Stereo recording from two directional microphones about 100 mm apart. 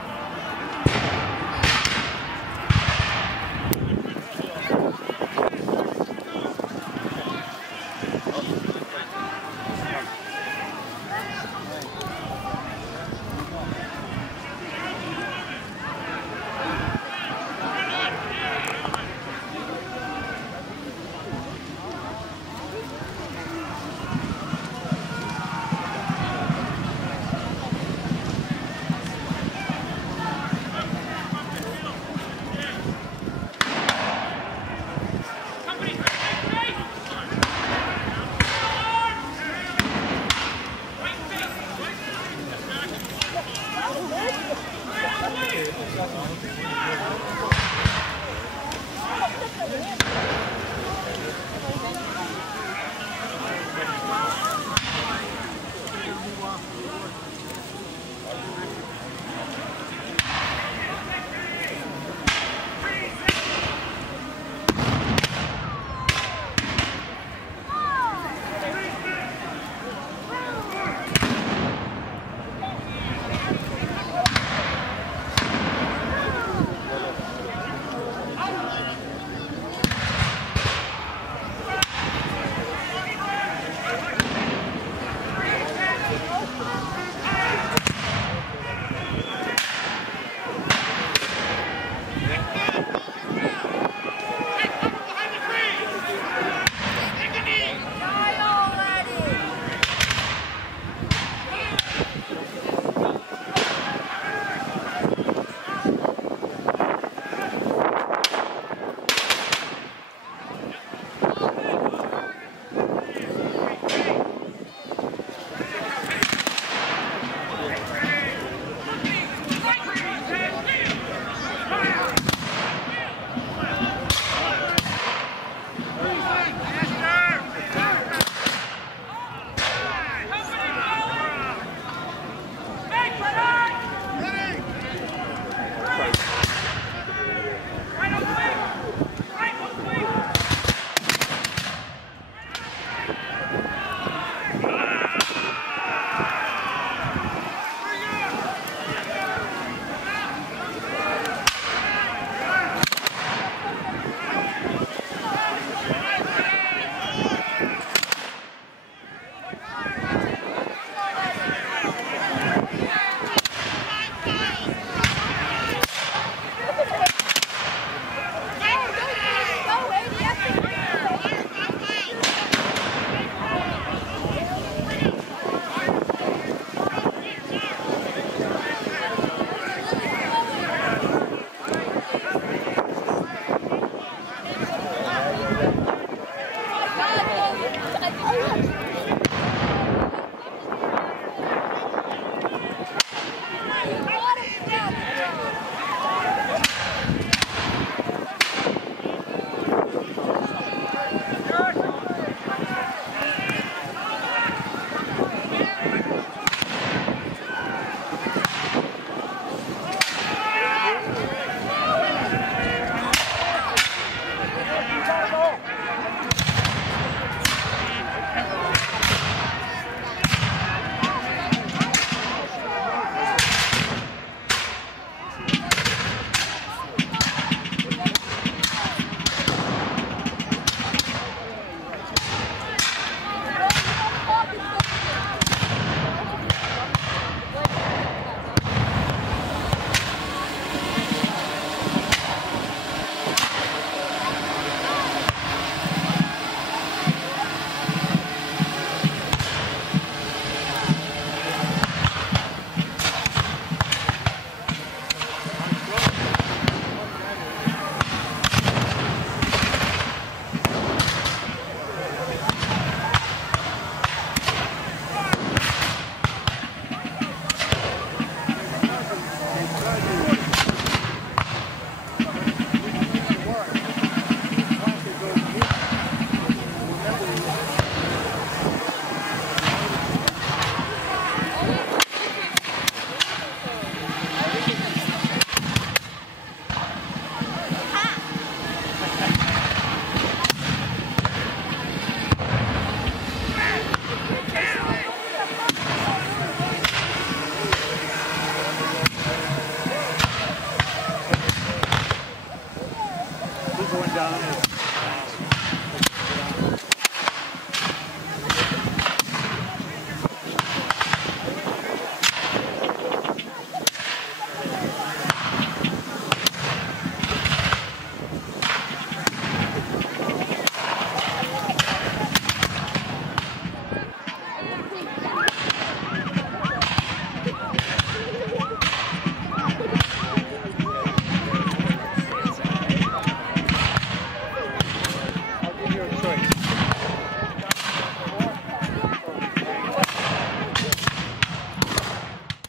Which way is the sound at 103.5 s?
5° right (ahead or behind).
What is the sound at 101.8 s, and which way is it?
Whip, 15° right (ahead or behind).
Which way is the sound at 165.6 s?
5° left (ahead or behind).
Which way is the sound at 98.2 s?
25° left (ahead or behind).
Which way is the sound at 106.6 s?
50° right (ahead or behind).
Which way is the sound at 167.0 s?
25° right (ahead or behind).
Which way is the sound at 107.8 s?
40° right (ahead or behind).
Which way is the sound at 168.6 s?
Centre (ahead or behind).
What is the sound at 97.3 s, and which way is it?
Vehicle, 5° left (ahead or behind).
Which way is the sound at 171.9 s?
5° right (ahead or behind).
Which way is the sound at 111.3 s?
40° right (ahead or behind).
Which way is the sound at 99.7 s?
10° right (ahead or behind).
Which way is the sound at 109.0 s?
5° right (ahead or behind).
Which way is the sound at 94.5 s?
5° left (ahead or behind).